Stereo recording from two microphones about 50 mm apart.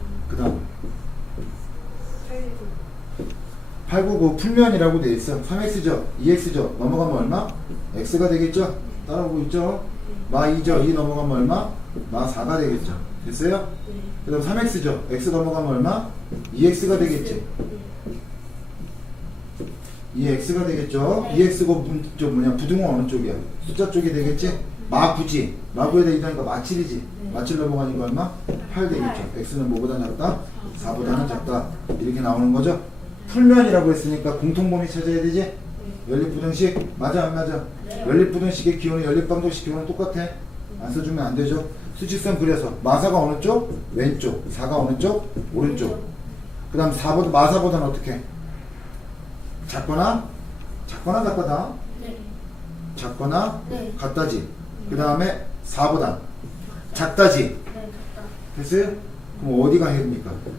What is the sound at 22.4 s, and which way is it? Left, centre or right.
Speech, left.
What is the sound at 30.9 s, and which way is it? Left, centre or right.
Speech, centre.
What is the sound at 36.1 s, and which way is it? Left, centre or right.
Speech, centre.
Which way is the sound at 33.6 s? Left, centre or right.
Centre.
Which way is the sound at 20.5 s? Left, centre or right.
Centre.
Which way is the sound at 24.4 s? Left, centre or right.
Left.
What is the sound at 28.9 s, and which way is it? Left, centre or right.
Speech, centre.